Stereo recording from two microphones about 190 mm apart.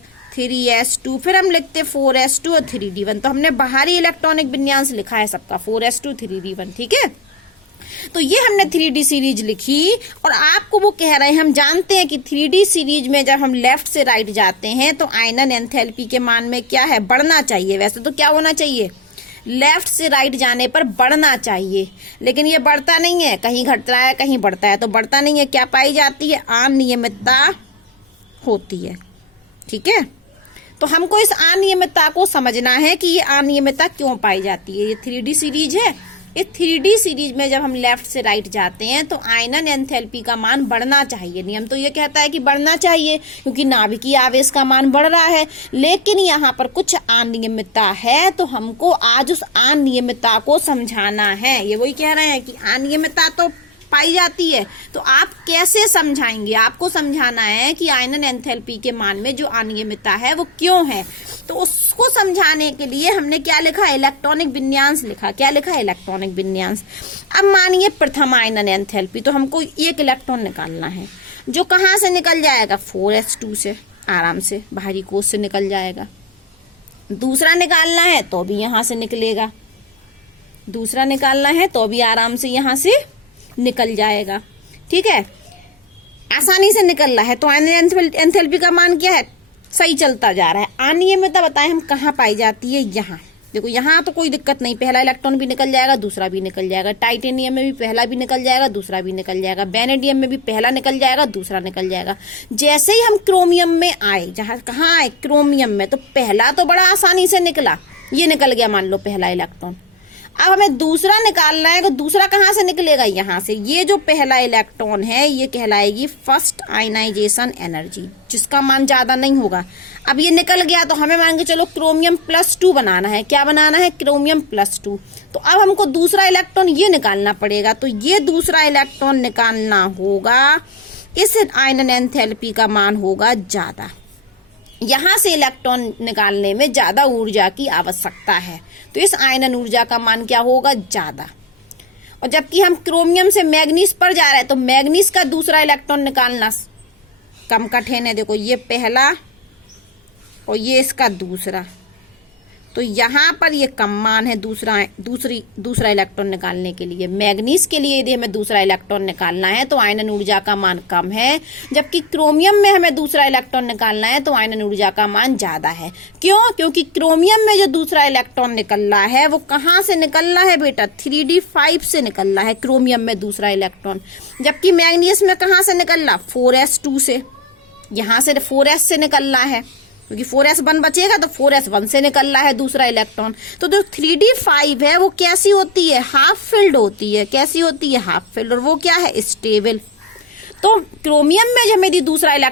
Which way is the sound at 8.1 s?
45° left (ahead or behind).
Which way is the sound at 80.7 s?
40° left (ahead or behind).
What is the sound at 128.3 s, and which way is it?
A woman's voice, 50° left (ahead or behind).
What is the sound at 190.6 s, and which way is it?
Speech, 45° left (ahead or behind).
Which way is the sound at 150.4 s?
50° left (ahead or behind).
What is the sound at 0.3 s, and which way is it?
Speech, 50° left (ahead or behind).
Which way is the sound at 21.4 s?
40° left (ahead or behind).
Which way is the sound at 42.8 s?
35° left (ahead or behind).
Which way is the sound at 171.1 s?
55° left (ahead or behind).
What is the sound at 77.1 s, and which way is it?
A woman's voice, 45° left (ahead or behind).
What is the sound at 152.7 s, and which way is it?
Speech, 55° left (ahead or behind).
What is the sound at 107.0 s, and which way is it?
A woman's voice, 40° left (ahead or behind).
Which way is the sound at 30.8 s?
40° left (ahead or behind).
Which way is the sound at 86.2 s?
45° left (ahead or behind).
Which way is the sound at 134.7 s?
40° left (ahead or behind).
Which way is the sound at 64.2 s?
50° left (ahead or behind).